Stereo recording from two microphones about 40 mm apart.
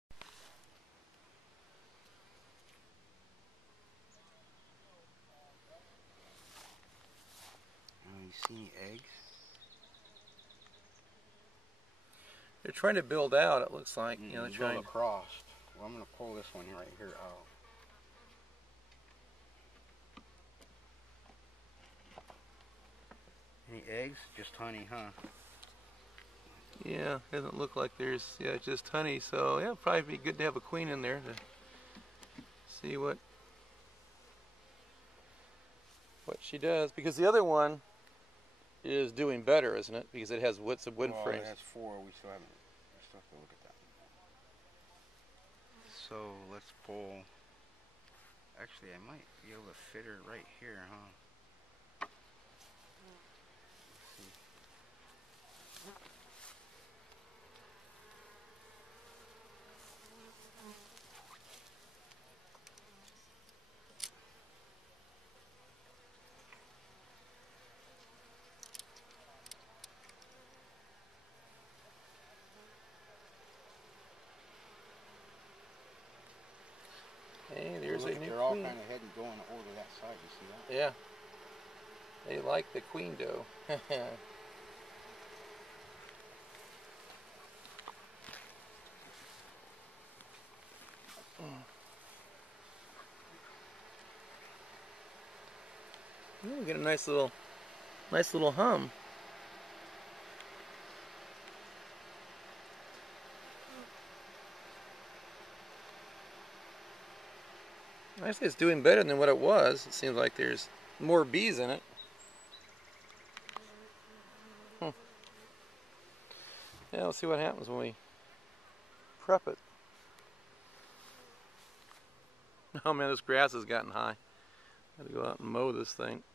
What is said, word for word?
You see any eggs? They're trying to build out, it looks like. Mm, you know, they're trying across. Well, I'm going to pull this one right here out. Any eggs? Just honey, huh? Yeah, doesn't look like there's, yeah, it's just honey. So, yeah, it'd probably be good to have a queen in there to see what what she does. Because the other one is doing better, isn't it? Because it has woods of wood well, frames. It has four. We still haven't. We still have to look at that. So let's pull. Actually, I might be able to fit her right here, huh? Hey, there's well, a new they're all queen. Kind of heading going over that side, you see that? Yeah. They like the queen doe. Oh, we get a nice little, nice little hum. Actually, it's doing better than what it was. It seems like there's more bees in it. Hmm. Yeah, let's see what happens when we prep it. Oh man, this grass has gotten high. Gotta go out and mow this thing.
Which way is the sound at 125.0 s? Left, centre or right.
Left.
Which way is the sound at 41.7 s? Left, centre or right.
Right.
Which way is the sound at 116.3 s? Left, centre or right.
Left.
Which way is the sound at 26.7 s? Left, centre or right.
Centre.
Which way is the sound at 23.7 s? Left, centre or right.
Left.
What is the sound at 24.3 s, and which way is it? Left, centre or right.
Speech, left.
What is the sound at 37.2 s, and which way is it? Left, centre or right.
Speech, centre.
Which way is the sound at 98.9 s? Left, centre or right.
Centre.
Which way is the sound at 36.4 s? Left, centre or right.
Right.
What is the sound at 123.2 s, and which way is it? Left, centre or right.
Speech, centre.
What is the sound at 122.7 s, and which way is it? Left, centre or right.
Speech, left.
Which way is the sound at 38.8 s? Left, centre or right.
Right.